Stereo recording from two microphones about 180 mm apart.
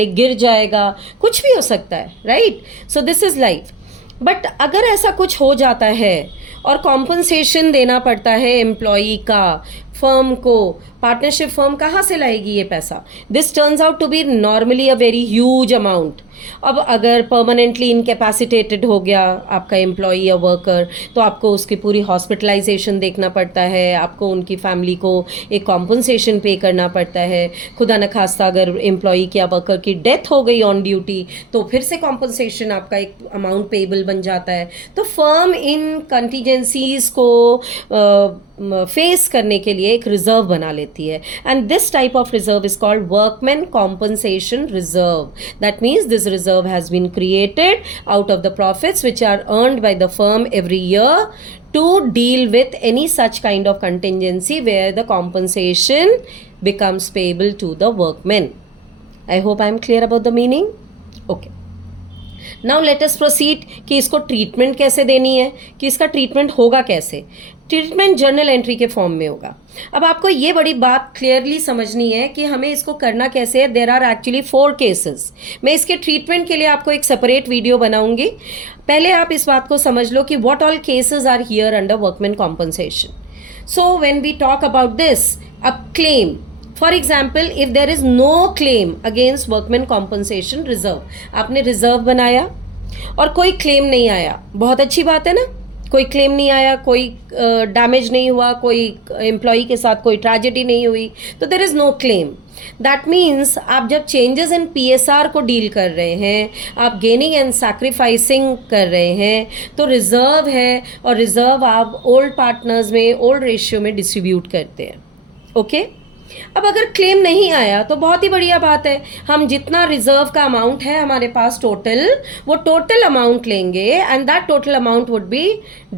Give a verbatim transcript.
गिर जाएगा, कुछ भी हो सकता है, right? So this is life. But अगर ऐसा कुछ हो जाता है और कॉम्पनसेशन देना पड़ता है एम्प्लॉई का, फर्म को, पार्टनरशिप फर्म कहाँ से लाएगी ये पैसा? This turns out to be normally a very huge amount. अब अगर परमानेंटली इनकेपेसिटेटेड हो गया आपका एम्प्लॉई या वर्कर, तो आपको उसकी पूरी हॉस्पिटलाइजेशन देखना पड़ता है, आपको उनकी फैमिली को एक कॉम्पनसेशन पे करना पड़ता है। खुदा न खास्ता अगर एम्प्लॉई की या वर्कर की डेथ हो गई ऑन ड्यूटी, तो फिर से कॉम्पनसेशन आपका एक अमाउंट पेबल बन जाता है। तो फर्म इन कंटीजेंसीज को फेस uh, करने के लिए एक रिजर्व बना लेती है, and this type of reserve is called workman compensation reserve. That means this reserve has been created out of the profits which are earned by the firm every year to deal with any such kind of contingency where the compensation becomes payable to the workmen. I hope I am clear about the meaning. Okay. Now let us proceed कि इसको treatment कैसे देनी है, कि इसका treatment होगा कैसे। Treatment journal entry के फॉर्म में होगा। अब आपको ये बड़ी बात क्लियरली समझनी है कि हमें इसको करना कैसे है। There are actually four cases. मैं इसके ट्रीटमेंट के लिए आपको एक सेपरेट वीडियो बनाऊंगी। पहले आप इस बात को समझ लो कि what all cases are here under workman compensation. So when we talk about this, a claim, for example, if there is no claim against workmen compensation reserve, आपने रिजर्व बनाया और कोई क्लेम नहीं आया, बहुत अच्छी बात है ना, कोई क्लेम नहीं आया, कोई डैमेज uh, नहीं हुआ, कोई एम्प्लॉई के साथ कोई ट्रेजेडी नहीं हुई, तो there is no claim. That means आप जब चेंजेस इन पीएसआर को डील कर रहे हैं, आप गेनिंग एंड सैक्रिफाइसिंग कर रहे हैं, तो रिजर्व है, और रिजर्व आप ओल्ड पार्टनर्स में ओल्ड रेशियो में डिस्ट्रीब्यूट करते हैं। Okay okay? अब अगर क्लेम नहीं आया तो बहुत ही बढ़िया बात है, हम जितना रिजर्व का अमाउंट है हमारे पास टोटल, वो टोटल अमाउंट लेंगे, and that total amount would be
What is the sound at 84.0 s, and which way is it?
Speech, 50° right (ahead or behind).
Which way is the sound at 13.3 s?
40° right (ahead or behind).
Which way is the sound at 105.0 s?
45° right (ahead or behind).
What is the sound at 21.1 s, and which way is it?
A woman's voice, 40° right (ahead or behind).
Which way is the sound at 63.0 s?
40° right (ahead or behind).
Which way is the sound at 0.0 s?
35° right (ahead or behind).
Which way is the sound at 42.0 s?
35° right (ahead or behind).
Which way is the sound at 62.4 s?
50° right (ahead or behind).